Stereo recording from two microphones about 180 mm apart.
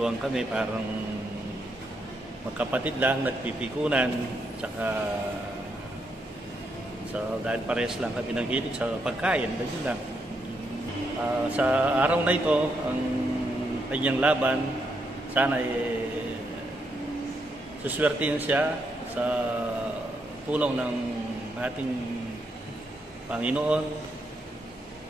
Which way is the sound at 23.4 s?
5° right (ahead or behind).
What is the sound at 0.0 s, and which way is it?
A man's voice, 5° right (ahead or behind).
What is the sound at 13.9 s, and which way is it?
Speech, 5° right (ahead or behind).